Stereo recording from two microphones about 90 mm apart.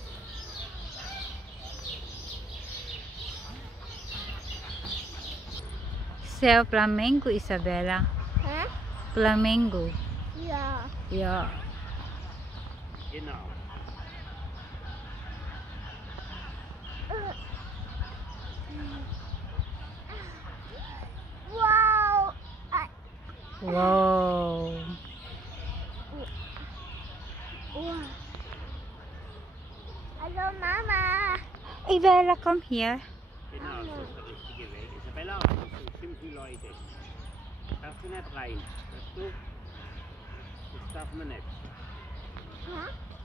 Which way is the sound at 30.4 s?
25° right (ahead or behind).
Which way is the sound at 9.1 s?
Centre (ahead or behind).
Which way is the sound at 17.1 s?
70° right (ahead or behind).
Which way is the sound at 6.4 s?
Centre (ahead or behind).